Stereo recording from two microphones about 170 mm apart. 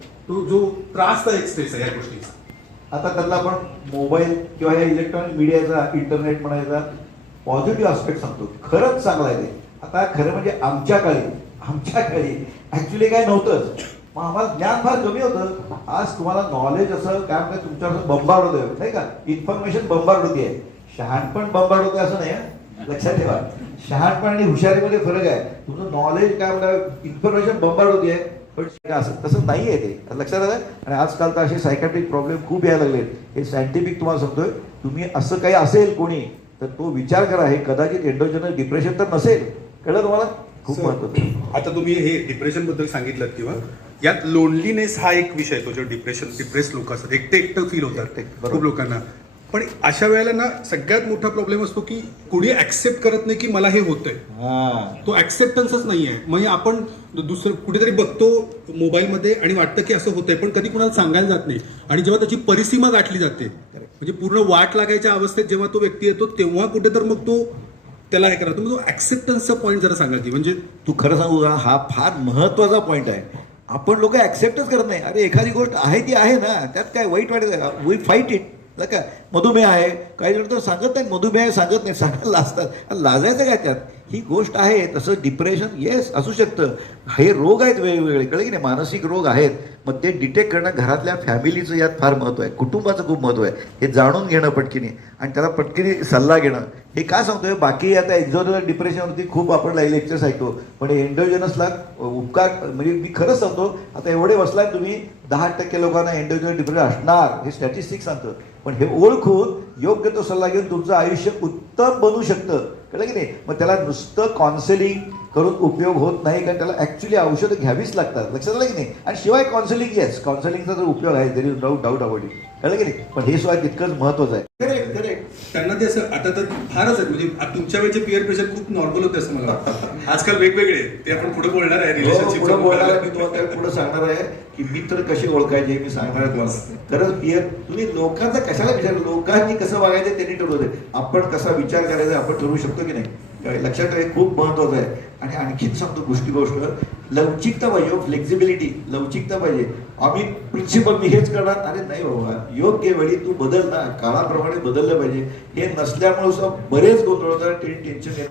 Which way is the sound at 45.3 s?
15° right (ahead or behind).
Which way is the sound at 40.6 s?
20° left (ahead or behind).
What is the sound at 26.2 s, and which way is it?
A man's voice, 65° left (ahead or behind).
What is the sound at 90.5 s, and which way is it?
Speech, 25° right (ahead or behind).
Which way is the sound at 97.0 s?
10° left (ahead or behind).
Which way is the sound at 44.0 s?
5° right (ahead or behind).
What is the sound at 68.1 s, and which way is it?
A man's voice, 40° right (ahead or behind).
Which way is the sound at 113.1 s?
25° left (ahead or behind).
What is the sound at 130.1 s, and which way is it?
A man's voice, 60° left (ahead or behind).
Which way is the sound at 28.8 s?
20° left (ahead or behind).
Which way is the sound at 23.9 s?
40° left (ahead or behind).